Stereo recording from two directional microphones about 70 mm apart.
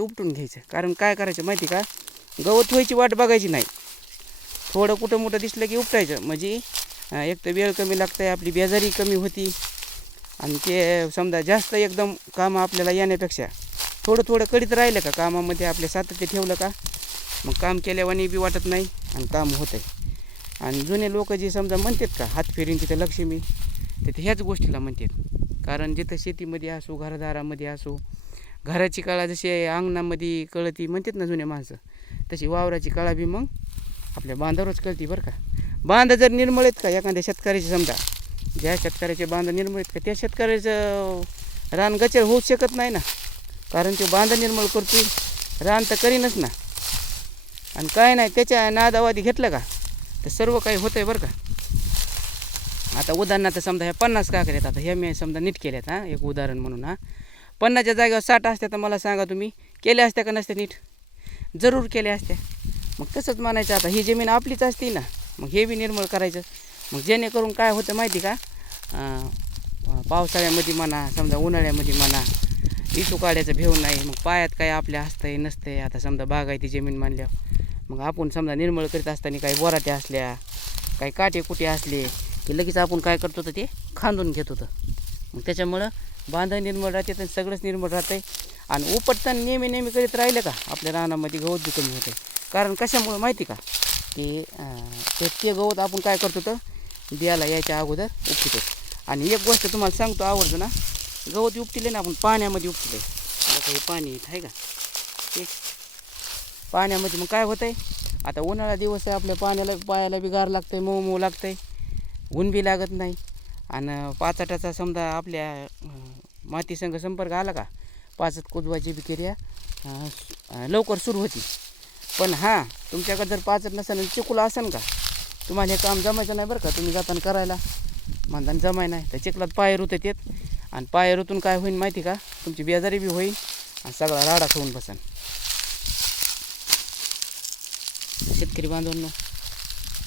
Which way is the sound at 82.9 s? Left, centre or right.
Left.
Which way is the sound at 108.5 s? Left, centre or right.
Left.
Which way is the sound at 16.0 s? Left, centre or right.
Right.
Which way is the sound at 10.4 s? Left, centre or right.
Centre.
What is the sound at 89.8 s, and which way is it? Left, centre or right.
Speech, left.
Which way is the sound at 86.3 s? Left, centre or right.
Left.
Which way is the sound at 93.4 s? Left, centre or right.
Left.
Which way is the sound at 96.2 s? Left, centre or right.
Centre.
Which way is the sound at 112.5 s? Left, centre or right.
Left.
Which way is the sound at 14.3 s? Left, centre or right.
Right.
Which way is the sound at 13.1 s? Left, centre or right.
Right.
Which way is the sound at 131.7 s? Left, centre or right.
Centre.